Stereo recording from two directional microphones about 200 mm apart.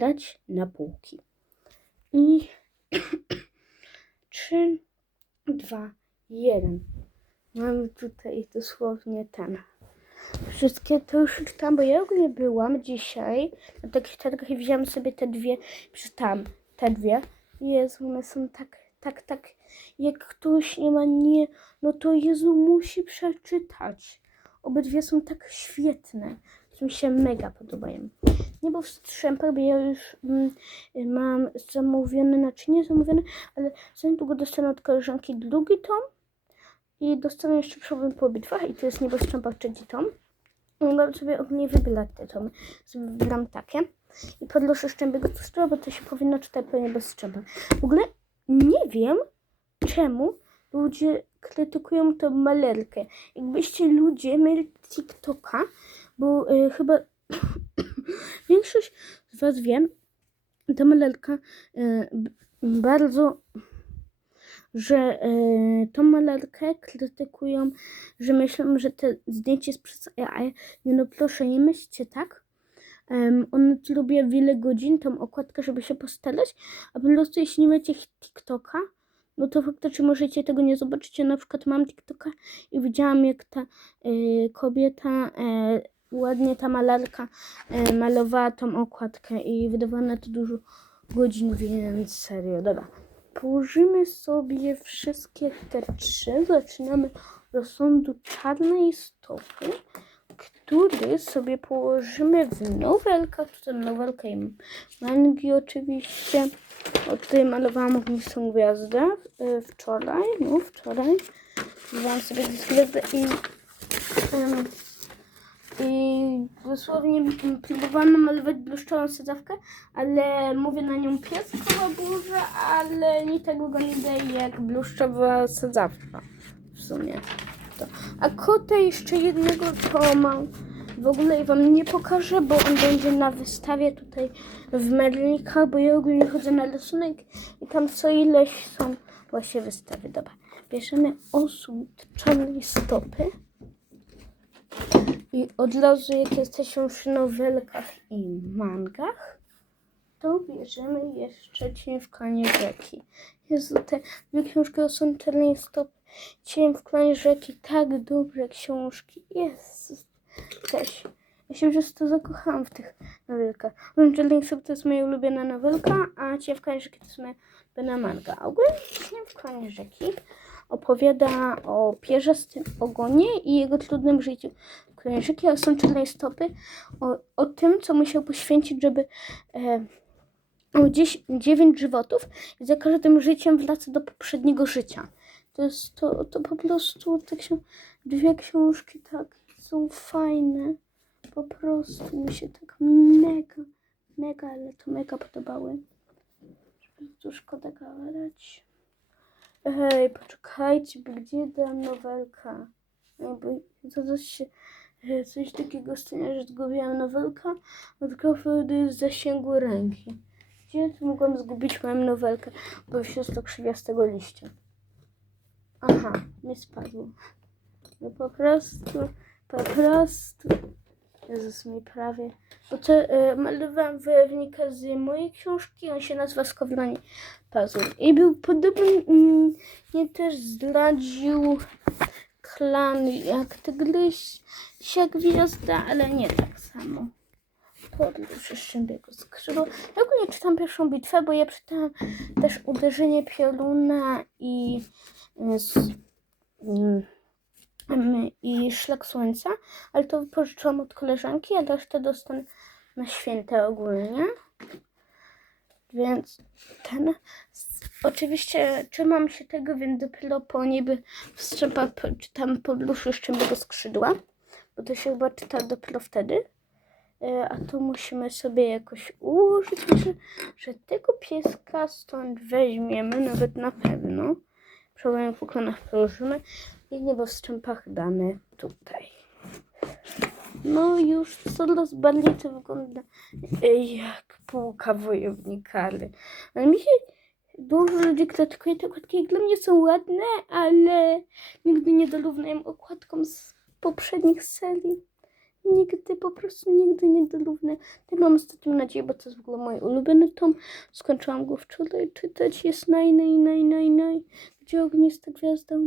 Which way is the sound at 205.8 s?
10° right (ahead or behind).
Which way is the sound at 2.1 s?
25° right (ahead or behind).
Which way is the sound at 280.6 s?
15° left (ahead or behind).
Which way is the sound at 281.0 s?
5° left (ahead or behind).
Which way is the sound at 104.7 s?
5° left (ahead or behind).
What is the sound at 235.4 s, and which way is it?
A woman's voice, 30° right (ahead or behind).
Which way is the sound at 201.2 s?
15° right (ahead or behind).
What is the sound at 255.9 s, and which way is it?
Speech, 5° right (ahead or behind).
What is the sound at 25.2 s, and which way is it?
Speech, 20° right (ahead or behind).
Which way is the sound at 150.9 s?
30° right (ahead or behind).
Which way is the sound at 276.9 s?
20° left (ahead or behind).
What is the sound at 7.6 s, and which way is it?
Speech, 10° right (ahead or behind).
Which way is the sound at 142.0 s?
5° left (ahead or behind).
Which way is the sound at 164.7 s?
5° right (ahead or behind).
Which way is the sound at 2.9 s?
Centre (ahead or behind).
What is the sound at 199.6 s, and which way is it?
A child's voice, 15° left (ahead or behind).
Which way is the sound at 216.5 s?
10° right (ahead or behind).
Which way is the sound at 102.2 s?
5° left (ahead or behind).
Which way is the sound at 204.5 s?
10° right (ahead or behind).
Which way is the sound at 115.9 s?
5° right (ahead or behind).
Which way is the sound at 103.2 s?
10° right (ahead or behind).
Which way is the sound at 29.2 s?
10° right (ahead or behind).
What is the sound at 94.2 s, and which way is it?
Speech, 10° right (ahead or behind).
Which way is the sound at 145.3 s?
20° right (ahead or behind).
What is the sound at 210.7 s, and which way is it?
Speech, 15° right (ahead or behind).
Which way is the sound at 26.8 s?
5° right (ahead or behind).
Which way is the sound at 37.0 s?
10° right (ahead or behind).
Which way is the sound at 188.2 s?
10° right (ahead or behind).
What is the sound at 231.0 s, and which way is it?
Speech, centre (ahead or behind).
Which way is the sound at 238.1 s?
15° right (ahead or behind).